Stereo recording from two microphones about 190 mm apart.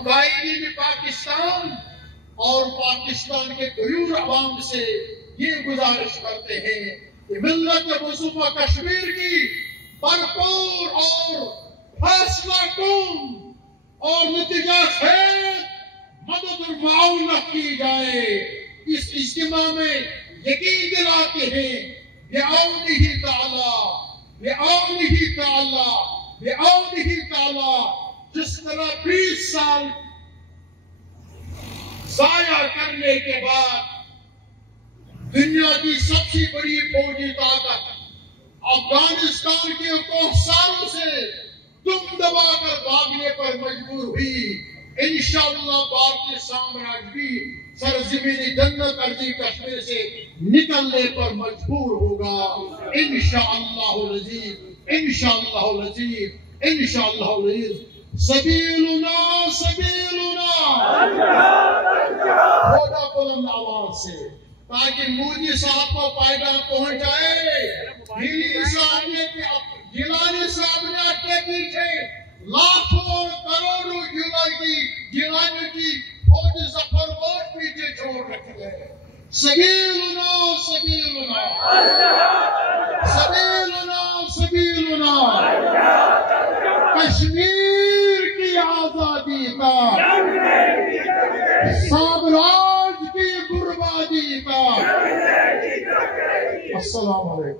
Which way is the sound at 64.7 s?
65° right (ahead or behind).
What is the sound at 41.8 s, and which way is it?
A man's voice, 65° right (ahead or behind).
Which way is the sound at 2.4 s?
60° right (ahead or behind).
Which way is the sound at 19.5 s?
65° right (ahead or behind).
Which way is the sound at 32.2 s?
65° right (ahead or behind).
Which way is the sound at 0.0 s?
65° right (ahead or behind).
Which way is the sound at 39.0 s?
65° right (ahead or behind).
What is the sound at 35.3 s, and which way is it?
A man's voice, 65° right (ahead or behind).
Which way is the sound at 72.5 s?
65° right (ahead or behind).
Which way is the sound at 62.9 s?
60° right (ahead or behind).